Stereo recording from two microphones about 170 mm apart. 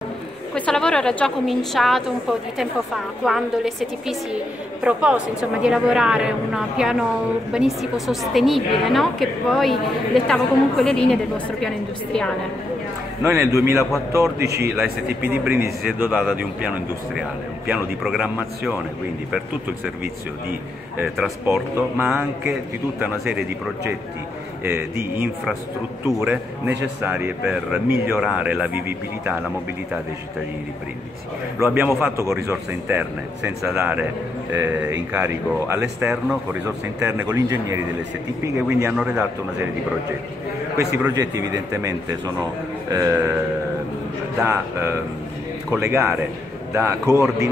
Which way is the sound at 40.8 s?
20° right (ahead or behind).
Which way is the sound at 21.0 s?
10° right (ahead or behind).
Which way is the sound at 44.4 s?
15° right (ahead or behind).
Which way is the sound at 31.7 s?
5° right (ahead or behind).